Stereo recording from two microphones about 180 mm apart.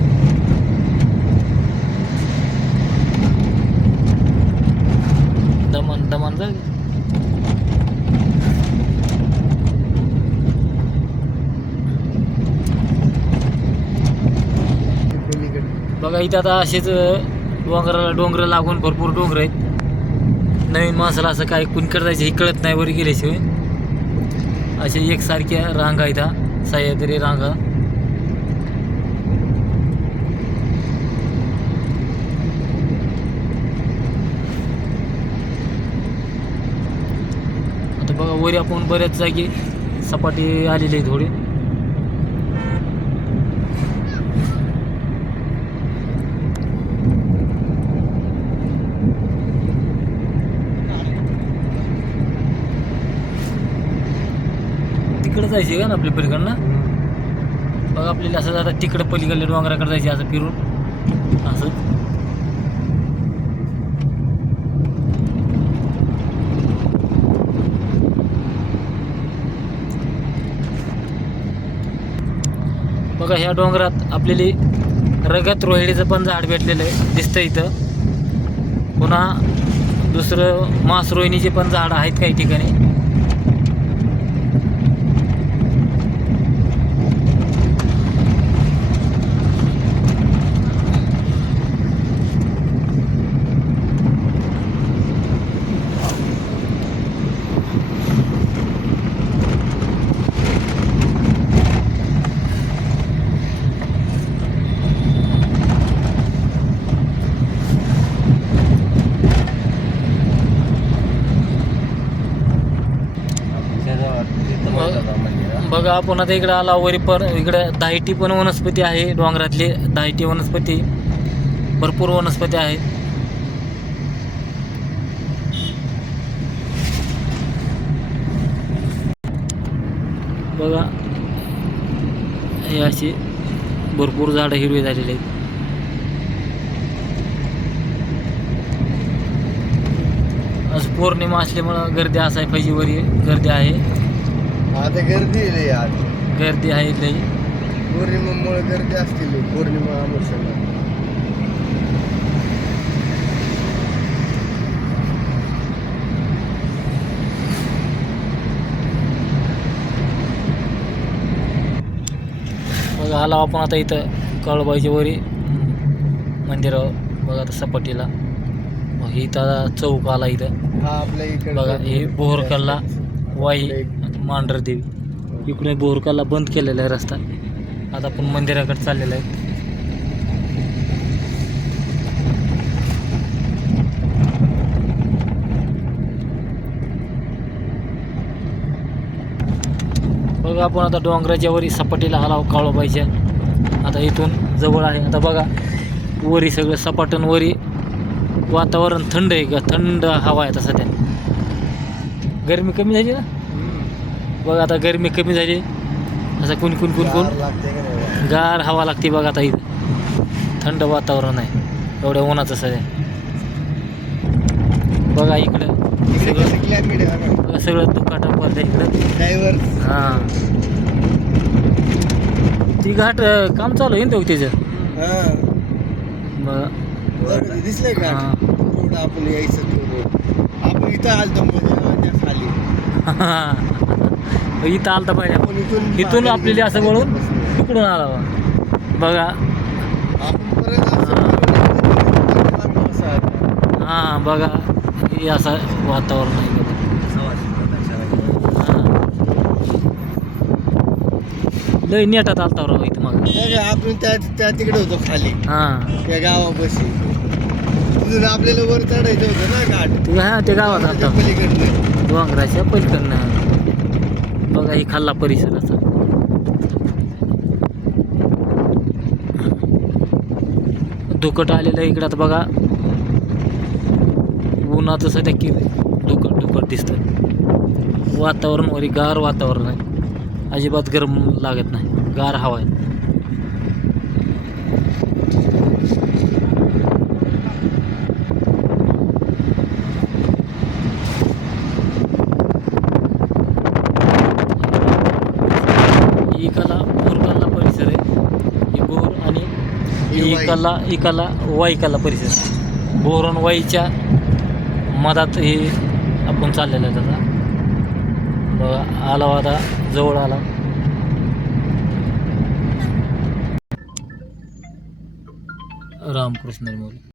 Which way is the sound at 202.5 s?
15° left (ahead or behind).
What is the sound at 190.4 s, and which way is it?
Speech, centre (ahead or behind).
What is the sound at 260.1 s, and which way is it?
Speech, 20° right (ahead or behind).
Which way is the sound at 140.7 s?
5° left (ahead or behind).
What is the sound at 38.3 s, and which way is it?
Speech, 10° left (ahead or behind).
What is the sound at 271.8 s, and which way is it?
Speech, 5° right (ahead or behind).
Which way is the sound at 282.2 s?
Centre (ahead or behind).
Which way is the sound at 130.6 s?
10° right (ahead or behind).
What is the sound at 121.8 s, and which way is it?
Speech, centre (ahead or behind).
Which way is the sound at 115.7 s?
5° left (ahead or behind).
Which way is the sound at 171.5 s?
Centre (ahead or behind).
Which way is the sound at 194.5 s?
15° right (ahead or behind).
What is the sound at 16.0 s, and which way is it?
A man's voice, centre (ahead or behind).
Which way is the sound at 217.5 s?
10° right (ahead or behind).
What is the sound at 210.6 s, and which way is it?
Speech, 5° left (ahead or behind).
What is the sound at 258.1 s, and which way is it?
Speech, 45° right (ahead or behind).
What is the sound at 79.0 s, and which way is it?
Speech, 5° left (ahead or behind).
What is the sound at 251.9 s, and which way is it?
Speech, 10° right (ahead or behind).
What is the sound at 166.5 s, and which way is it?
Speech, centre (ahead or behind).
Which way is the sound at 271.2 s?
5° right (ahead or behind).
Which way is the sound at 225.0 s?
50° right (ahead or behind).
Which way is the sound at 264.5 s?
15° right (ahead or behind).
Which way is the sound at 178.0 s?
5° right (ahead or behind).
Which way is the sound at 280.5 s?
15° right (ahead or behind).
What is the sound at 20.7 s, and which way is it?
A man's voice, centre (ahead or behind).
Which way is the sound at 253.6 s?
45° right (ahead or behind).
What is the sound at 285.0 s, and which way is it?
Vehicle, 65° right (ahead or behind).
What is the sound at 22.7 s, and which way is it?
Speech, centre (ahead or behind).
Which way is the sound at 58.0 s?
5° left (ahead or behind).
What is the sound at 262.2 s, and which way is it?
Speech, 20° right (ahead or behind).